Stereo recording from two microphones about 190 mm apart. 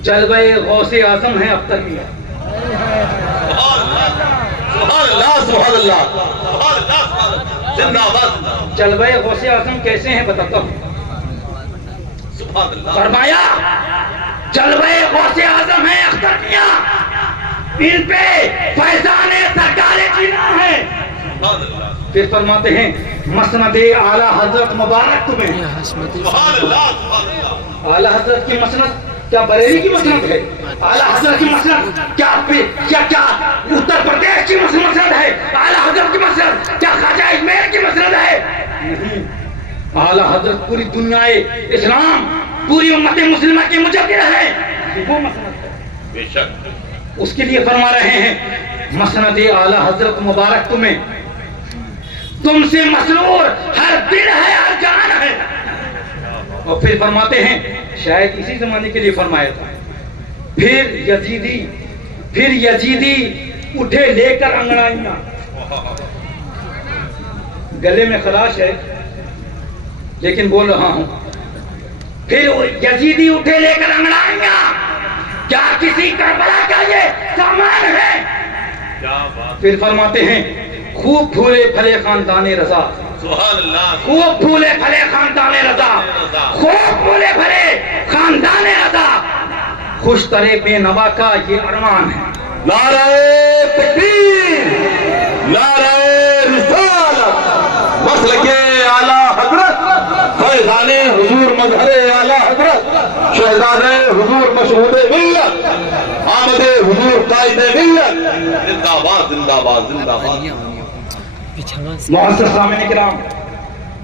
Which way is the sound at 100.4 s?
45° right (ahead or behind).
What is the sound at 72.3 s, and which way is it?
A man's voice, 50° left (ahead or behind).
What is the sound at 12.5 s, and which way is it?
Speech, 50° left (ahead or behind).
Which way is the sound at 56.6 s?
50° left (ahead or behind).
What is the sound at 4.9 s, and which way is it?
Speech, 50° left (ahead or behind).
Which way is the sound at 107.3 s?
45° left (ahead or behind).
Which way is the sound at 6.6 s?
50° left (ahead or behind).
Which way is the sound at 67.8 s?
50° left (ahead or behind).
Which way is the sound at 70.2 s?
50° left (ahead or behind).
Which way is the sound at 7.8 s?
50° left (ahead or behind).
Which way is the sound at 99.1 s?
15° right (ahead or behind).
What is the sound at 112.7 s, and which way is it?
A man's voice, 45° left (ahead or behind).